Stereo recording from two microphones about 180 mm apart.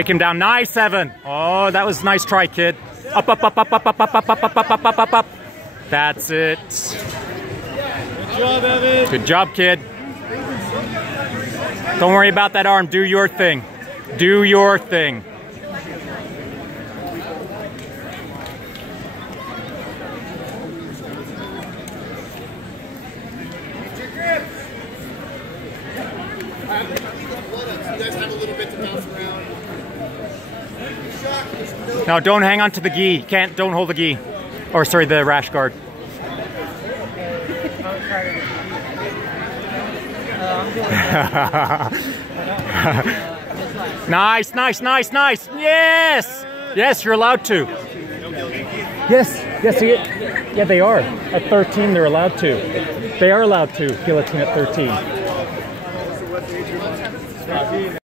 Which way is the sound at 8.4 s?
35° right (ahead or behind).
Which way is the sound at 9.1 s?
10° right (ahead or behind).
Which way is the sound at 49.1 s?
20° right (ahead or behind).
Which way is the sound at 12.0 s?
10° right (ahead or behind).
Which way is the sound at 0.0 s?
10° right (ahead or behind).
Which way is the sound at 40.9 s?
10° right (ahead or behind).